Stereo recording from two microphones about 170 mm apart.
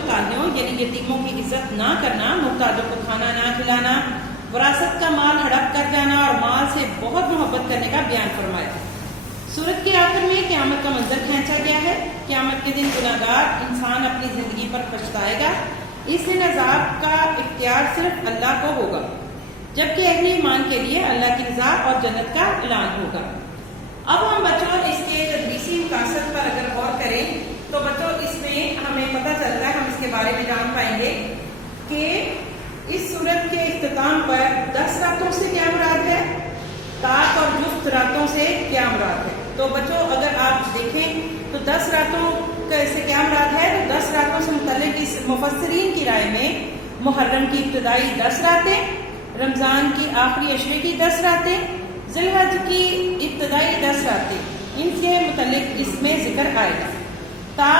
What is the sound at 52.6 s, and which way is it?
A woman's voice, 25° right (ahead or behind).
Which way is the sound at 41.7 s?
20° right (ahead or behind).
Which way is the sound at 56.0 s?
25° right (ahead or behind).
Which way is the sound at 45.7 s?
20° right (ahead or behind).